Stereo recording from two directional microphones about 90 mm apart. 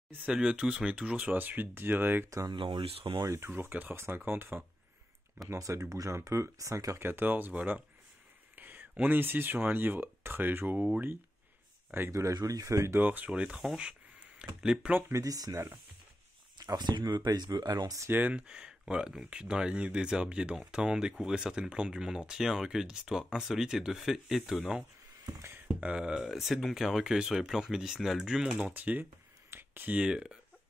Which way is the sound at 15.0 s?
30° right (ahead or behind).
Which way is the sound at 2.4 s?
60° right (ahead or behind).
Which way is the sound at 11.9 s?
30° right (ahead or behind).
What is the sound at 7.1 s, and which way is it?
Speech, 20° right (ahead or behind).